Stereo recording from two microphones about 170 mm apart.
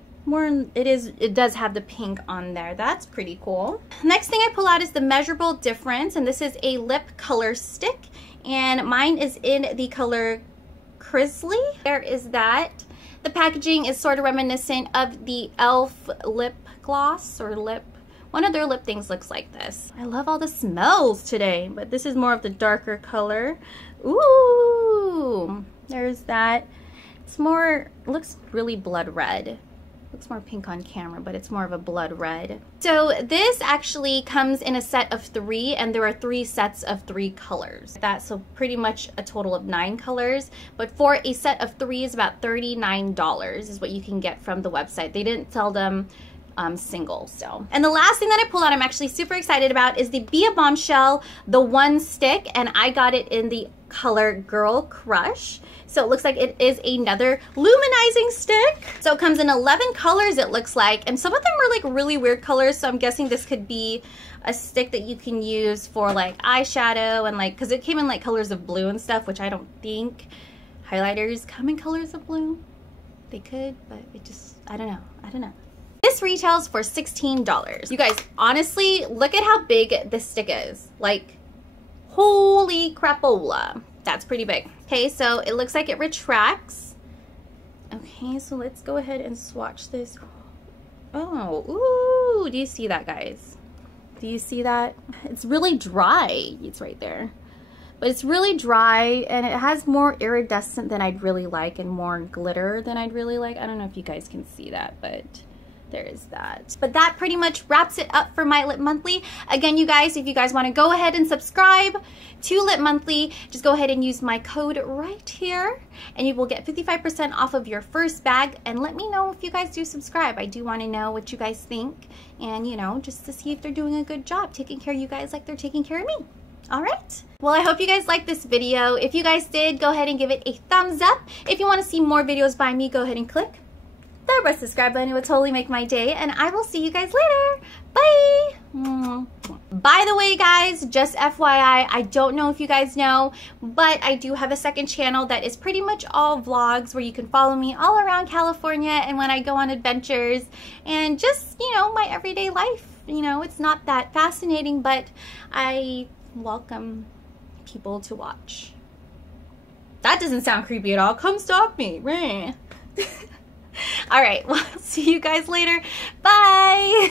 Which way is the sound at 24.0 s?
Centre (ahead or behind).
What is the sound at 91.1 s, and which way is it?
Speech, centre (ahead or behind).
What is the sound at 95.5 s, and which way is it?
A woman's voice, 20° left (ahead or behind).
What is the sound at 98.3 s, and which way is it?
A woman's voice, 25° left (ahead or behind).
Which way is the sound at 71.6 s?
Centre (ahead or behind).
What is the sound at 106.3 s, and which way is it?
A woman's voice, 15° left (ahead or behind).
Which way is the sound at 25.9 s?
5° left (ahead or behind).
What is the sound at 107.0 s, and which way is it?
A woman's voice, centre (ahead or behind).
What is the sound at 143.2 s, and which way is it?
A woman's voice, centre (ahead or behind).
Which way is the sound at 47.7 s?
Centre (ahead or behind).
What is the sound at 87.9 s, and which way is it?
Speech, centre (ahead or behind).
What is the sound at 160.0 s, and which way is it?
A woman's voice, 5° left (ahead or behind).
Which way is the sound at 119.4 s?
5° left (ahead or behind).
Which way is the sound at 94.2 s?
10° left (ahead or behind).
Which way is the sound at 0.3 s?
Centre (ahead or behind).